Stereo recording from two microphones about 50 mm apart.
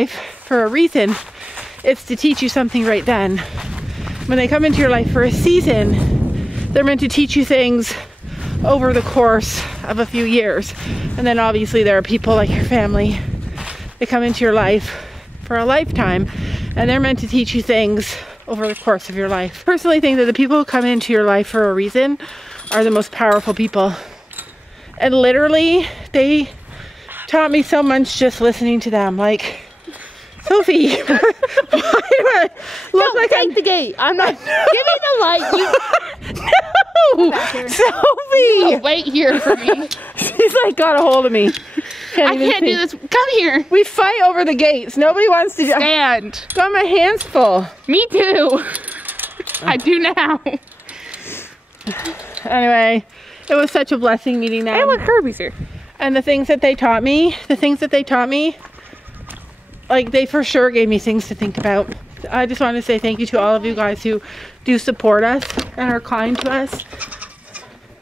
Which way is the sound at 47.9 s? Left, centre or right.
Right.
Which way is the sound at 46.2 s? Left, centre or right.
Centre.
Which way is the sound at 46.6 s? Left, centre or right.
Centre.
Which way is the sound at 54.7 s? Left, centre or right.
Right.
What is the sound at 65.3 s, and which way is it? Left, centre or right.
Speech, centre.